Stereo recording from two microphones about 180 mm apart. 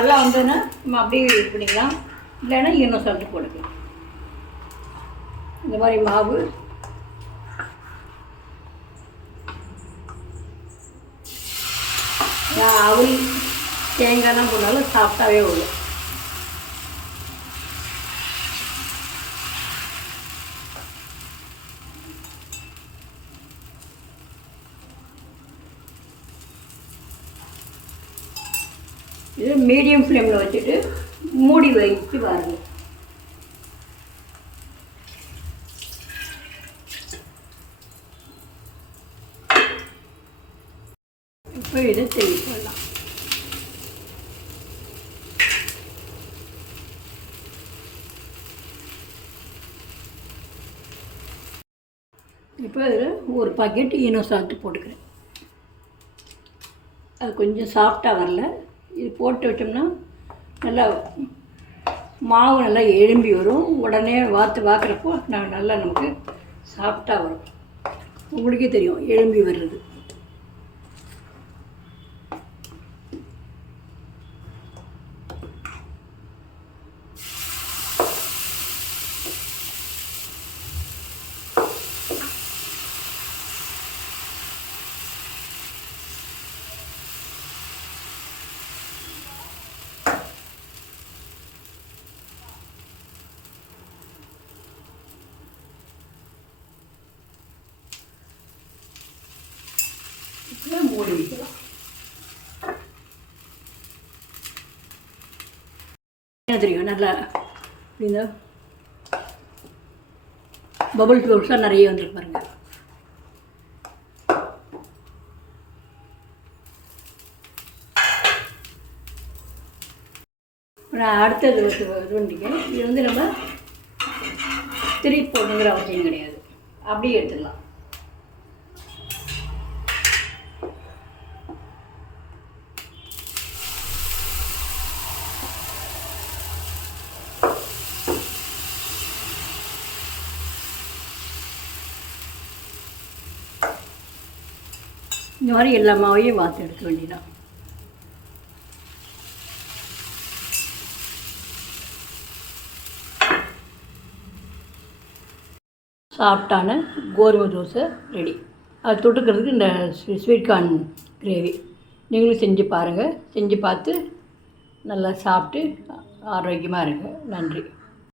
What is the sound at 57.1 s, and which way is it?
A woman's voice, 55° right (ahead or behind).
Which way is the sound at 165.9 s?
5° right (ahead or behind).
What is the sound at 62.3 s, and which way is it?
A woman's voice, 50° right (ahead or behind).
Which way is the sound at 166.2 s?
5° right (ahead or behind).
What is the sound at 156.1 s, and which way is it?
Speech, 5° right (ahead or behind).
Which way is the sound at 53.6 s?
60° right (ahead or behind).